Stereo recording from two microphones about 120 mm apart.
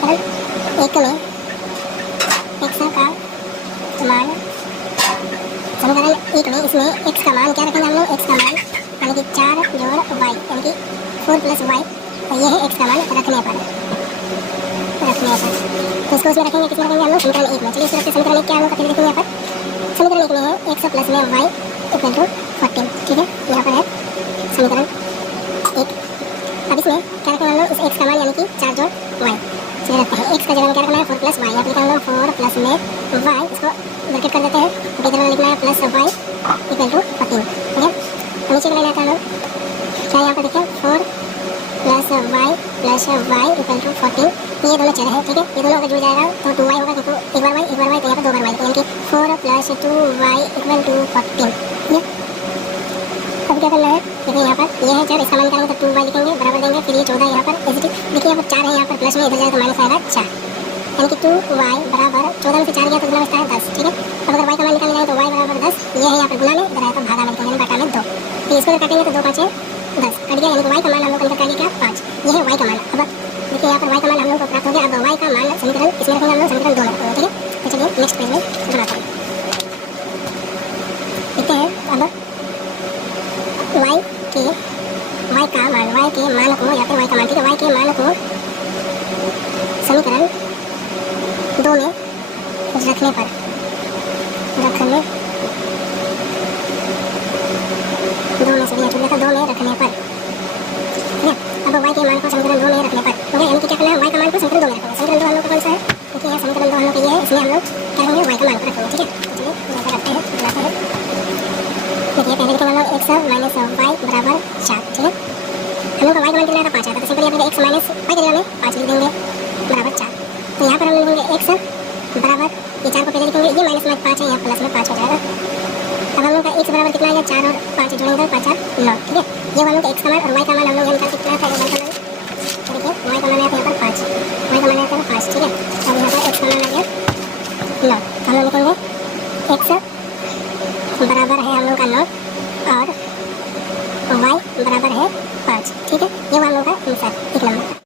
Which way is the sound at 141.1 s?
50° left (ahead or behind).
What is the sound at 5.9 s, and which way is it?
Speech, 50° left (ahead or behind).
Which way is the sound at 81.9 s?
55° left (ahead or behind).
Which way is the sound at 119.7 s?
55° left (ahead or behind).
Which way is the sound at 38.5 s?
50° left (ahead or behind).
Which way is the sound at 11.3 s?
50° left (ahead or behind).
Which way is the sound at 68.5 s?
50° left (ahead or behind).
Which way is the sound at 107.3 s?
55° left (ahead or behind).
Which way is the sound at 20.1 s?
50° left (ahead or behind).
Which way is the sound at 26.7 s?
50° left (ahead or behind).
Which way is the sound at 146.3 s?
55° left (ahead or behind).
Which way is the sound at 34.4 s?
50° left (ahead or behind).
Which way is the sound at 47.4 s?
50° left (ahead or behind).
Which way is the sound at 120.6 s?
55° left (ahead or behind).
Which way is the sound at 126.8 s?
55° left (ahead or behind).